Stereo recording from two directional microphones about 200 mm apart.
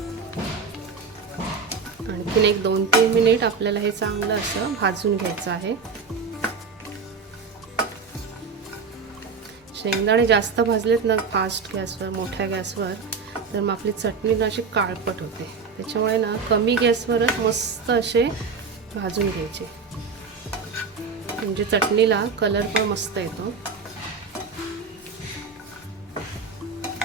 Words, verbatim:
आणखीन एक दोन तीन मिनिट आपल्याला हे चांगलं असं भाजून घ्यायचं आहे। शेंगदाणे जास्त भाजलेत ना फास्ट गॅसवर, मोठ्या गॅसवर, तर मग आपली चटणी ना अशी काळपट होते। त्याच्यामुळे ना कमी गॅसवरच मस्त असे भाजून घ्यायचे, म्हणजे चटणीला कलर पण मस्त येतो।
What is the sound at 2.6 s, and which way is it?
Speech, 60° right (ahead or behind).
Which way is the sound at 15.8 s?
60° right (ahead or behind).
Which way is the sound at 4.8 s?
60° right (ahead or behind).